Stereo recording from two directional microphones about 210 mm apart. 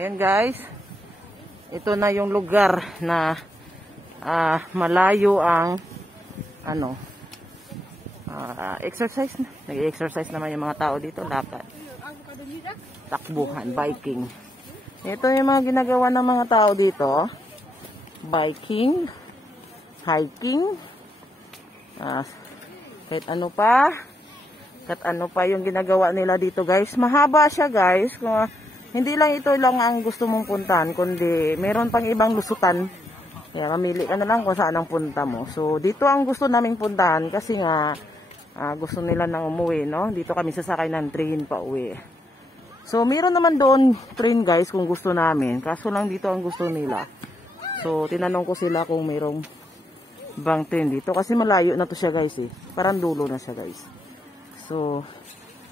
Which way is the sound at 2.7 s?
Centre (ahead or behind).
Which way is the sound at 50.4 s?
5° left (ahead or behind).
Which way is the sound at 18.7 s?
25° left (ahead or behind).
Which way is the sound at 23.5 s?
10° left (ahead or behind).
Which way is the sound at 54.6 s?
25° left (ahead or behind).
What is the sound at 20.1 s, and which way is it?
Speech, 15° left (ahead or behind).